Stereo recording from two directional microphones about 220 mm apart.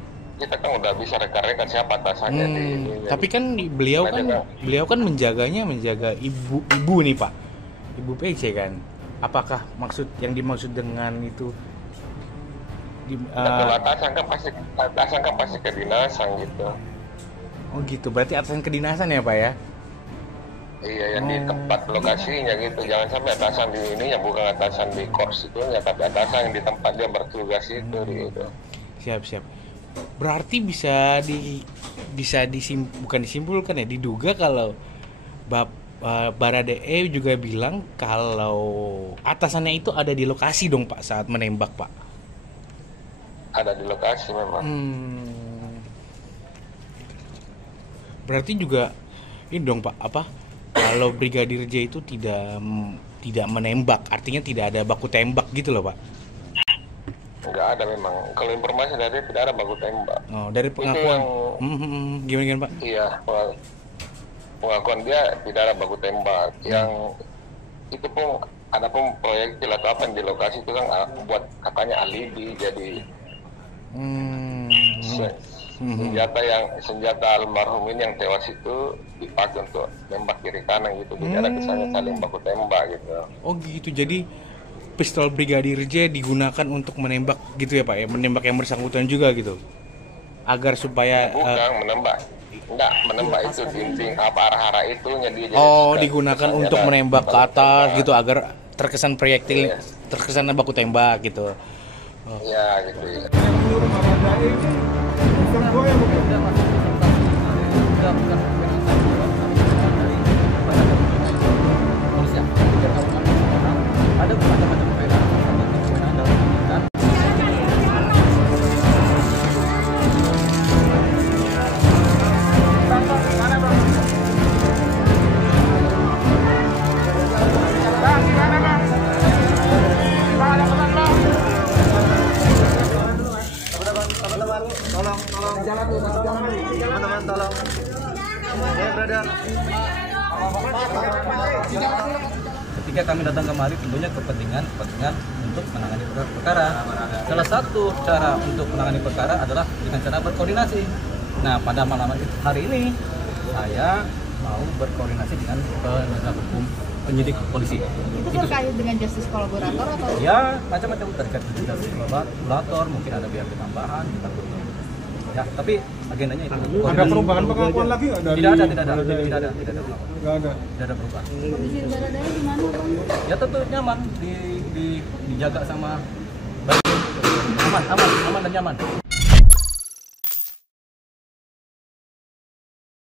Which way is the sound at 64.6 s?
30° left (ahead or behind).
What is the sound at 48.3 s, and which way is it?
A man's voice, 30° left (ahead or behind).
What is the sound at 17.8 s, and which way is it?
Speech, 20° left (ahead or behind).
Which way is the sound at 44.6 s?
20° left (ahead or behind).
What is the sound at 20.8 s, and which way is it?
Speech, 30° left (ahead or behind).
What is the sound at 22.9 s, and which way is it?
A man's voice, 30° left (ahead or behind).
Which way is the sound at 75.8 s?
25° left (ahead or behind).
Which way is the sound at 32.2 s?
40° left (ahead or behind).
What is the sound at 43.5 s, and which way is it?
A man's voice, 30° left (ahead or behind).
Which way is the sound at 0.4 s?
30° left (ahead or behind).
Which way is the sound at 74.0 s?
20° left (ahead or behind).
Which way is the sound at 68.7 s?
30° left (ahead or behind).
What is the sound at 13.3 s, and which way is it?
Speech, 25° left (ahead or behind).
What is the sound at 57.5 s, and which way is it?
A man's voice, 30° left (ahead or behind).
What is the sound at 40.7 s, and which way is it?
Speech, 30° left (ahead or behind).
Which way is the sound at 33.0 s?
25° left (ahead or behind).